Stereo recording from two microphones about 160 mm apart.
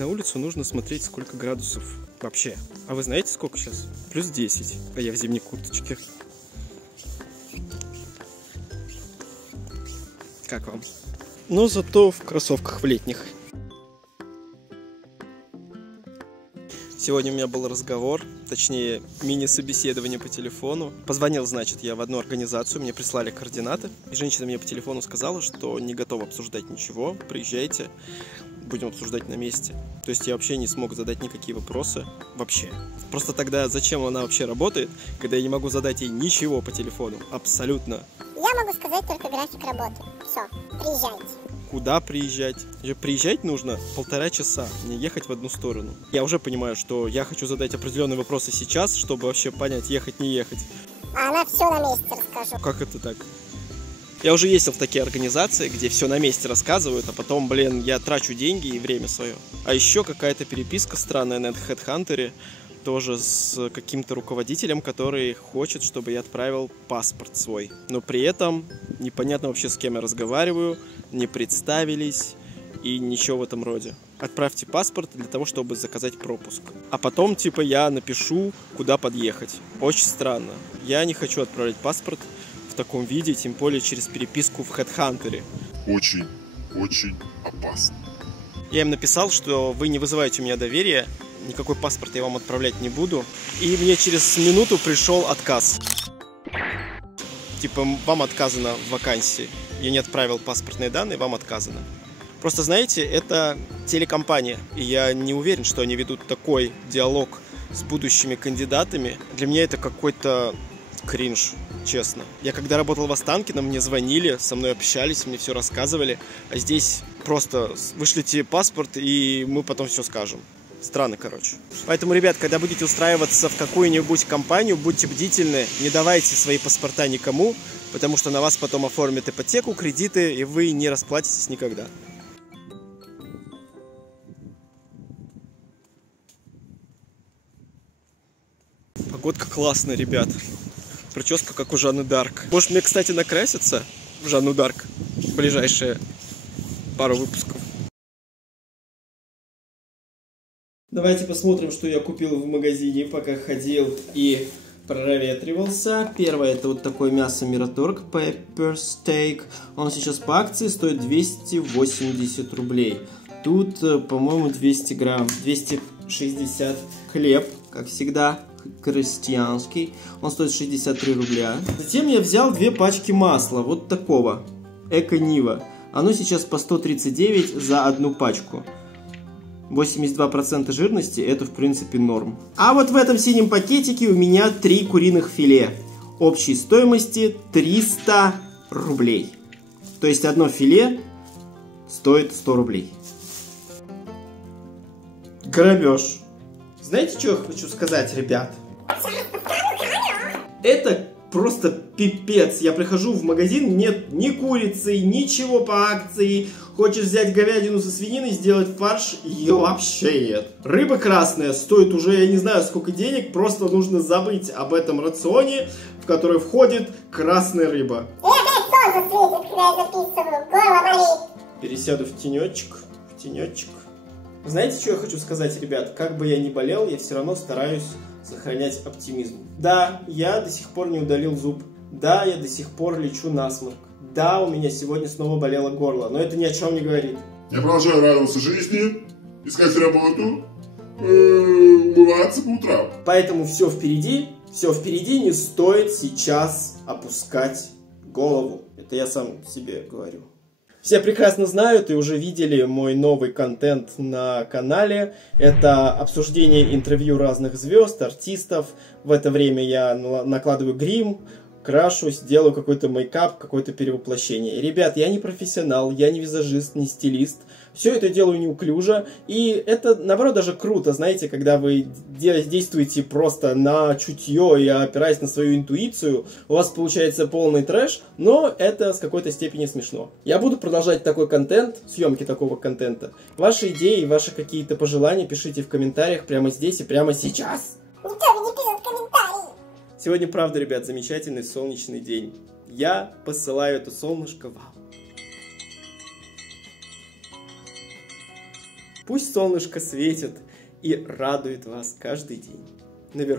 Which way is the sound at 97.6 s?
10° left (ahead or behind).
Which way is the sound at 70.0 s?
10° left (ahead or behind).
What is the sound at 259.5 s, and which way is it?
A man's voice, 5° left (ahead or behind).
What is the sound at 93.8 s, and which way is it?
Speech, 10° left (ahead or behind).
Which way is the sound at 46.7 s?
10° left (ahead or behind).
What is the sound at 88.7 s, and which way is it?
Speech, 10° left (ahead or behind).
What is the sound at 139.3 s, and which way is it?
Speech, 5° left (ahead or behind).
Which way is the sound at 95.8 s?
Centre (ahead or behind).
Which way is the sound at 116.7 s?
15° left (ahead or behind).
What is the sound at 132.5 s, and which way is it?
Music, centre (ahead or behind).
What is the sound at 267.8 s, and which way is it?
Speech, 10° left (ahead or behind).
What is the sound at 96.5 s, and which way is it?
Music, centre (ahead or behind).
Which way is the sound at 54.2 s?
5° left (ahead or behind).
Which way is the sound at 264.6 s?
10° left (ahead or behind).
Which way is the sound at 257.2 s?
5° left (ahead or behind).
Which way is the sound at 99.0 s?
15° left (ahead or behind).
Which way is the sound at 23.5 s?
10° left (ahead or behind).